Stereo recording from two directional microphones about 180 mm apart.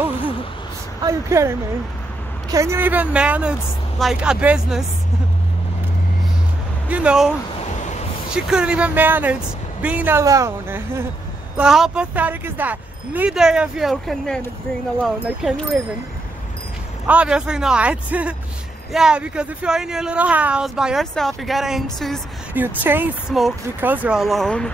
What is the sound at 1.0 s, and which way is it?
Speech, 15° right (ahead or behind).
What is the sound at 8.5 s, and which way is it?
Speech, 5° right (ahead or behind).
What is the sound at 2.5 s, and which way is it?
Speech, 15° right (ahead or behind).